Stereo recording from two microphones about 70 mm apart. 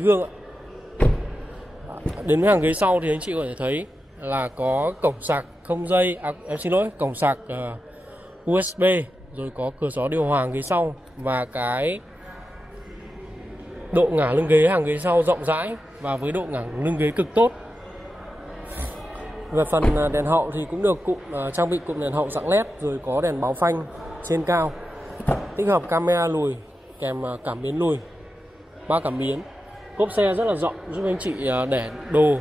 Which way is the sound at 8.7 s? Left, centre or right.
Right.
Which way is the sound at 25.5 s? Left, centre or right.
Right.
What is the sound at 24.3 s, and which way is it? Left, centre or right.
A man's voice, right.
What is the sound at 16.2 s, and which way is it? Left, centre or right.
Speech, right.